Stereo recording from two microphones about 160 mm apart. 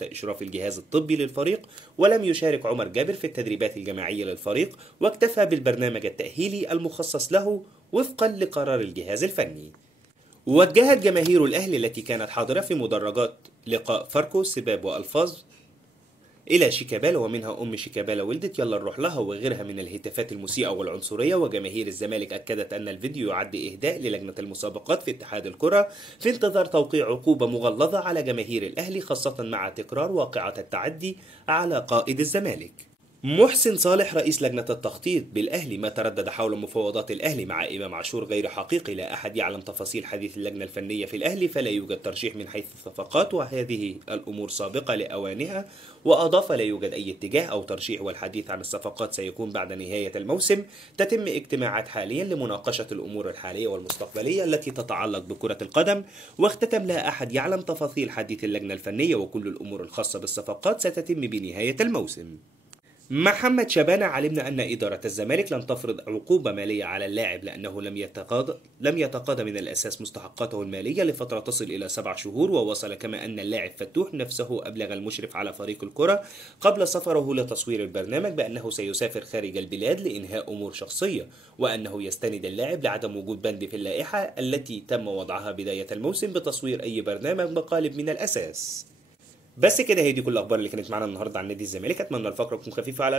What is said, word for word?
إشراف الجهاز الطبي للفريق، ولم يشارك عمر جابر في التدريبات الجماعية للفريق، واكتفى بالبرنامج التأهيلي المخصص له وفقا لقرار الجهاز الفني. وجهت جماهير الأهلي التي كانت حاضرة في مدرجات لقاء فاركو سباب وألفاظ إلى شيكابالا، ومنها أم شيكابالا ولدت يلا نروح لها وغيرها من الهتافات المسيئة والعنصرية. وجماهير الزمالك أكدت أن الفيديو يعد إهداء للجنة المسابقات في اتحاد الكرة في انتظار توقيع عقوبة مغلظة على جماهير الأهلي، خاصة مع تكرار واقعة التعدي على قائد الزمالك. محسن صالح رئيس لجنة التخطيط بالأهلي ما تردد حول مفاوضات الأهلي مع إمام عاشور غير حقيقي، لا أحد يعلم تفاصيل حديث اللجنة الفنية في الأهلي، فلا يوجد ترشيح من حيث الصفقات وهذه الأمور سابقة لأوانها. وأضاف لا يوجد أي اتجاه أو ترشيح، والحديث عن الصفقات سيكون بعد نهاية الموسم. تتم اجتماعات حاليا لمناقشة الأمور الحالية والمستقبلية التي تتعلق بكرة القدم. واختتم لا أحد يعلم تفاصيل حديث اللجنة الفنية، وكل الأمور الخاصة بالصفقات ستتم بنهاية الموسم. محمد شبانة علمنا أن إدارة الزمالك لن تفرض عقوبة مالية على اللاعب لأنه لم يتقاضى لم يتقاضى من الأساس مستحقاته المالية لفترة تصل إلى سبع شهور. ووصل كما أن اللاعب فتوح نفسه أبلغ المشرف على فريق الكرة قبل سفره لتصوير البرنامج بأنه سيسافر خارج البلاد لإنهاء أمور شخصية، وأنه يستند اللاعب لعدم وجود بند في اللائحة التي تم وضعها بداية الموسم بتصوير أي برنامج بقالب من الأساس. بس كده هي دي كل الأخبار اللي كانت معنا النهارده عن نادي الزمالك. أتمنى الفقرة تكون خفيفة على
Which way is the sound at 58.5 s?
10° right (ahead or behind).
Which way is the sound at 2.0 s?
30° right (ahead or behind).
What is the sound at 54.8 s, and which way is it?
Speech, centre (ahead or behind).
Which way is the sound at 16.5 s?
40° right (ahead or behind).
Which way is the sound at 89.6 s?
5° right (ahead or behind).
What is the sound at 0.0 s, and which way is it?
Speech, 45° right (ahead or behind).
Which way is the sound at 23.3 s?
35° right (ahead or behind).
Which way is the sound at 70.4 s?
5° right (ahead or behind).